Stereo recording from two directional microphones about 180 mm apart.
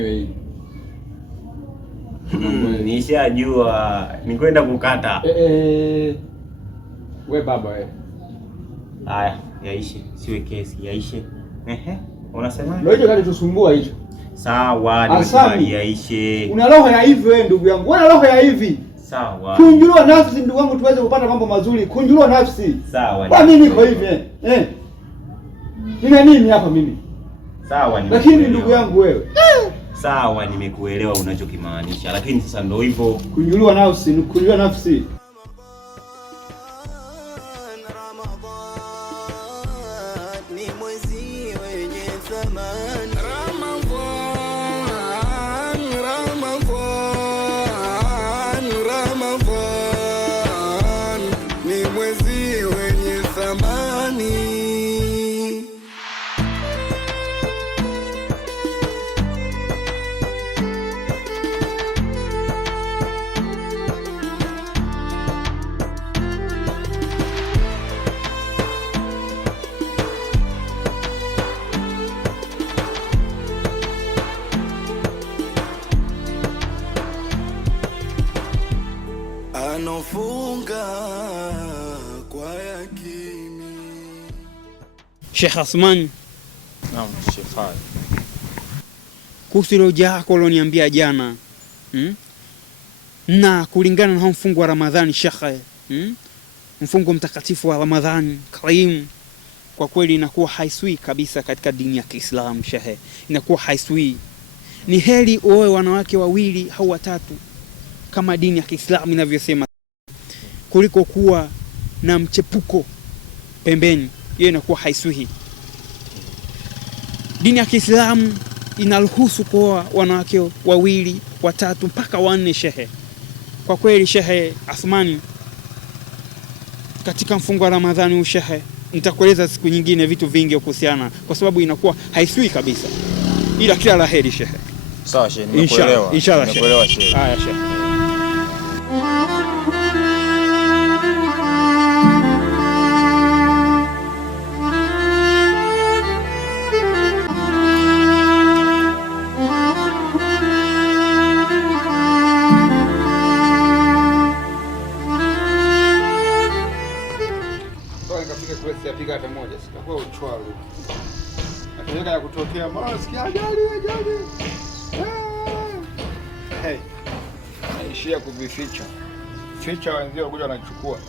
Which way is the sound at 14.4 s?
5° right (ahead or behind).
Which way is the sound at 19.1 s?
Centre (ahead or behind).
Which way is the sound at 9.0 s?
Centre (ahead or behind).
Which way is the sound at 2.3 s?
Centre (ahead or behind).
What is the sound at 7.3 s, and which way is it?
Speech, 25° left (ahead or behind).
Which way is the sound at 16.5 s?
20° left (ahead or behind).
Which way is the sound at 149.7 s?
Centre (ahead or behind).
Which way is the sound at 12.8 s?
20° left (ahead or behind).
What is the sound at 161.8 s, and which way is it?
Music, 5° left (ahead or behind).